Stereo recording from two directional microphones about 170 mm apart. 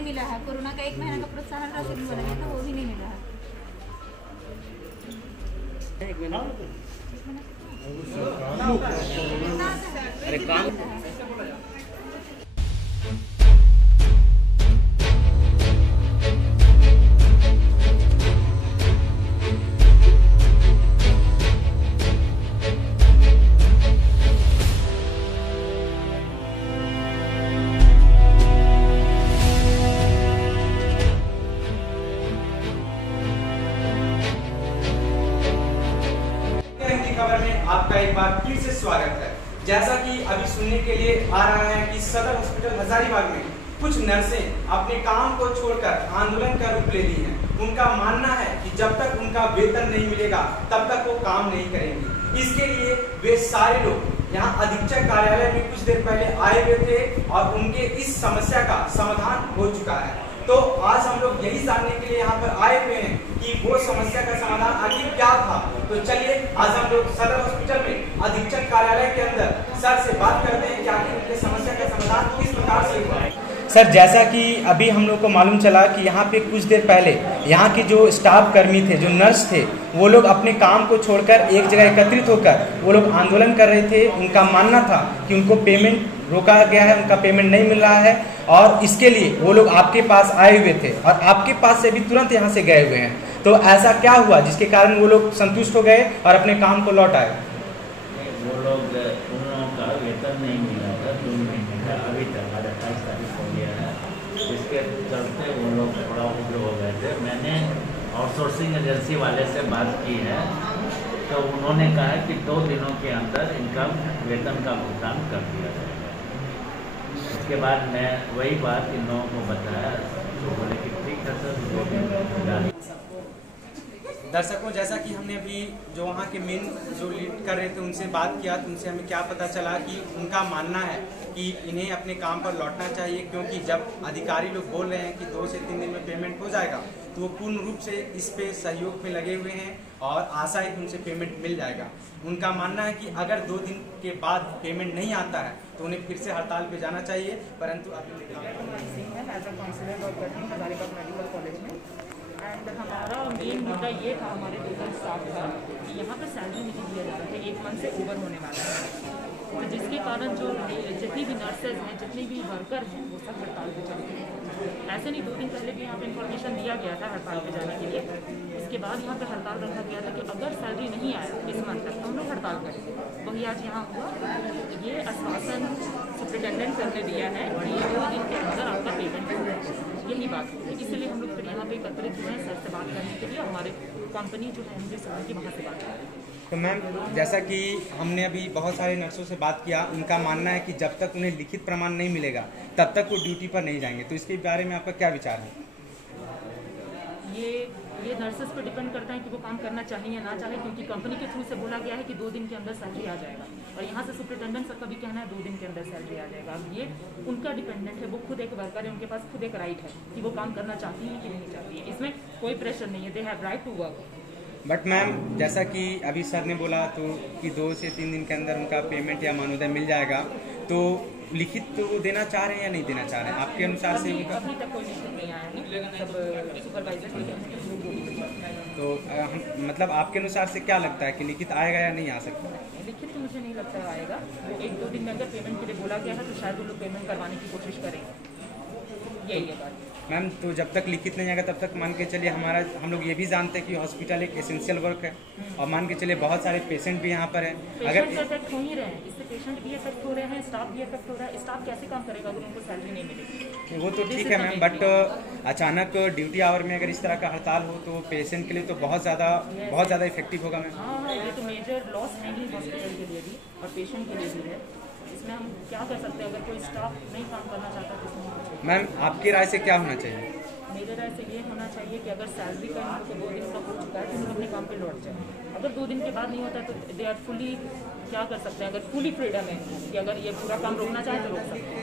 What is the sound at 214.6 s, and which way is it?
A man's voice, 60° left (ahead or behind).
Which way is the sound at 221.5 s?
65° left (ahead or behind).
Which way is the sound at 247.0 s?
65° left (ahead or behind).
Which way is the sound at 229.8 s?
60° left (ahead or behind).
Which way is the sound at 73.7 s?
45° left (ahead or behind).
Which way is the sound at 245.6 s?
75° left (ahead or behind).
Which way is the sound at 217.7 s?
65° left (ahead or behind).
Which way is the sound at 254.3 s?
75° left (ahead or behind).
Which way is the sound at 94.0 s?
50° left (ahead or behind).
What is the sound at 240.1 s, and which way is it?
Speech, 70° left (ahead or behind).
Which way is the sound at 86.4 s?
55° left (ahead or behind).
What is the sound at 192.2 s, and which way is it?
A man's voice, 90° left.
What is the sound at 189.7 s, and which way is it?
Speech, 50° left (ahead or behind).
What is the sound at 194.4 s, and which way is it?
Speech, 50° left (ahead or behind).